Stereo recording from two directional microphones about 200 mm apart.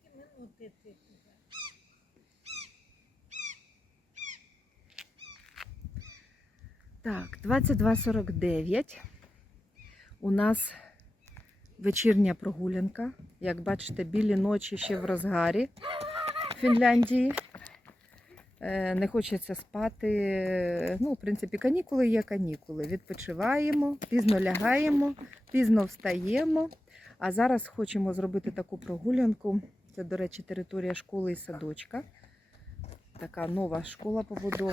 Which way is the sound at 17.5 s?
10° left (ahead or behind).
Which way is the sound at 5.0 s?
Centre (ahead or behind).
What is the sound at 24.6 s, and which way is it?
Speech, 5° right (ahead or behind).